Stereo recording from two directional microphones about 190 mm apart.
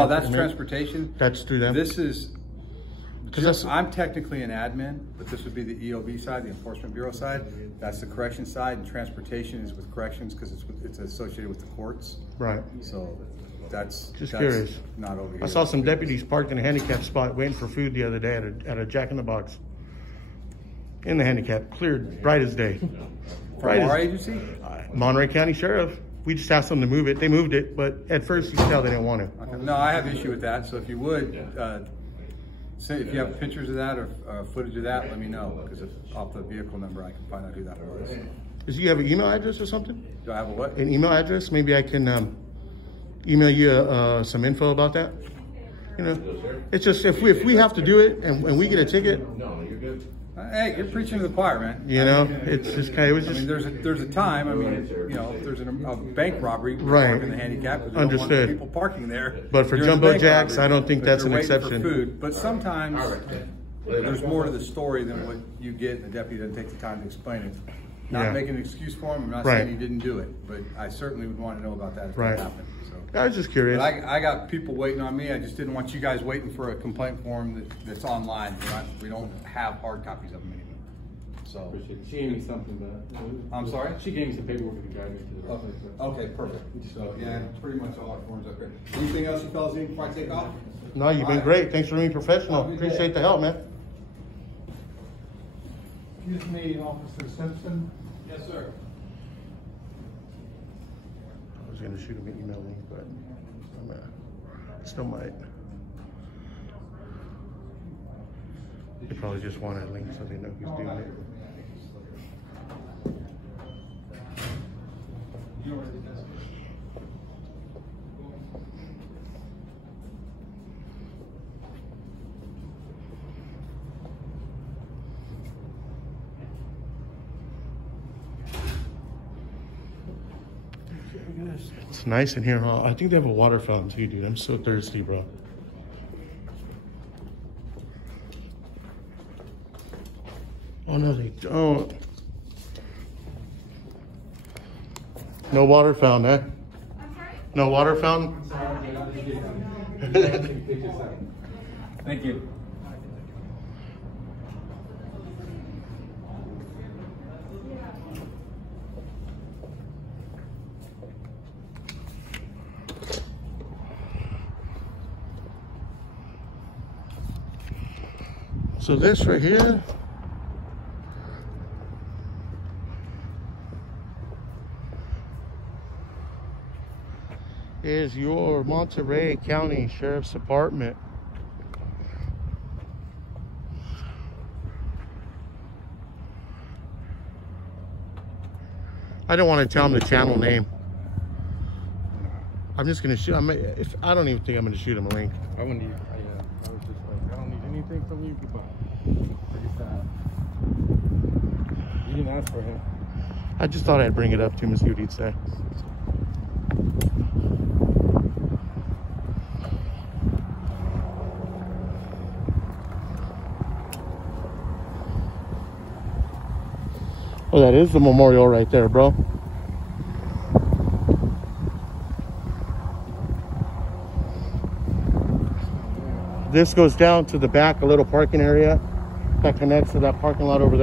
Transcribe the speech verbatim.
Oh, that's transportation? That's through them? This is, just, I'm technically an admin, but this would be the E O B side, the Enforcement Bureau side. That's the correction side, and transportation is with corrections because it's it's associated with the courts. Right. So that's just that's curious. Not over here. I saw some deputies parked in a handicap spot waiting for food the other day at a, at a Jack in the Box. In the handicap, cleared bright as day. From our agency? Uh, Monterey County Sheriff. We just asked them to move it. They moved it, but at first you could tell they didn't want to. Okay. No, I have issue with that. So if you would, uh, say if you have pictures of that or uh, footage of that, let me know, because off the vehicle number I can find out who that was. Does you have an email address or something? Do I have a what? An email address? Maybe I can um, email you uh, some info about that. You know, it's just if we if we have to do it and, and we get a ticket. No, you're good. Hey, you're preaching to the choir, man. You know, it's just kind of, it was just. I mean, there's a there's a time. I mean, you know, if there's an, a bank robbery, right? In the handicap, because understood. People parking there. But for jumbo jacks, robbery, I don't think that's an exception. For food, but sometimes there's more to the story than what you get, and the deputy doesn't take the time to explain it. Not yeah. making an excuse for him. I'm not right. saying he didn't do it, but I certainly would want to know about that if right. that happened. So. I was just curious. But I, I got people waiting on me. I just didn't want you guys waiting for a complaint form that, that's online. Not, we don't have hard copies of them anymore. So she gave me something, but I'm sorry. She gave me some paperwork to guide me to the right place. Okay, perfect. So yeah, pretty much all our forms up here. Anything else you fellas need before I take off? No, you've all been right. great. Thanks for being professional. Appreciate day. the help, man. Excuse me, Officer Simpson. Yes, sir. I was going to shoot him an email link, but I'm, uh, still might. They probably just want a link so they know who's doing it. It's nice in here, huh? I think they have a water fountain too, dude. I'm so thirsty, bro. Oh no, they don't. No water fountain, eh? I'm sorry? No water fountain? Thank you. So this right here, is your Monterey County Sheriff's Department. I don't want to tell them the channel name. I'm just gonna shoot. I'm, if I don't even think I'm gonna shoot him a link. I wouldn't. Even, I, uh, I was just like, I don't need anything from you, but I just, uh, you didn't ask for him. I just thought I'd bring it up to him and see what he'd say. Oh, that is the memorial right there, bro. This goes down to the back, a little parking area that connects to that parking lot over there.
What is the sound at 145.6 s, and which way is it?
A man's voice, 30° right (ahead or behind).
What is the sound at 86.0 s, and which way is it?
A man's voice, 30° left (ahead or behind).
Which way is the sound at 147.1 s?
Centre (ahead or behind).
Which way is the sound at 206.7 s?
15° right (ahead or behind).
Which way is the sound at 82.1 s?
35° left (ahead or behind).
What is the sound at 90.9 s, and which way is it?
A man's voice, 20° left (ahead or behind).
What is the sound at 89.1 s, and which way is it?
A man's voice, 35° left (ahead or behind).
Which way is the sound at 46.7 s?
25° left (ahead or behind).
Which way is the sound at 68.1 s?
10° left (ahead or behind).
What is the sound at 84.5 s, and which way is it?
A man's voice, 45° left (ahead or behind).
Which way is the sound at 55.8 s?
10° left (ahead or behind).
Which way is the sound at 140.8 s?
30° left (ahead or behind).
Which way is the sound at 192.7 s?
25° left (ahead or behind).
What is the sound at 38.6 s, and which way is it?
Speech, 20° left (ahead or behind).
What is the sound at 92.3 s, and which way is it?
A man's voice, 15° left (ahead or behind).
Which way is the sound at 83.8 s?
35° left (ahead or behind).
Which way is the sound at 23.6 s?
15° left (ahead or behind).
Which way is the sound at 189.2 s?
15° left (ahead or behind).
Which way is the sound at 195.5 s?
50° left (ahead or behind).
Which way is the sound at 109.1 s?
Centre (ahead or behind).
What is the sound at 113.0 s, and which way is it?
A man's voice, 20° left (ahead or behind).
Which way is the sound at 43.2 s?
25° left (ahead or behind).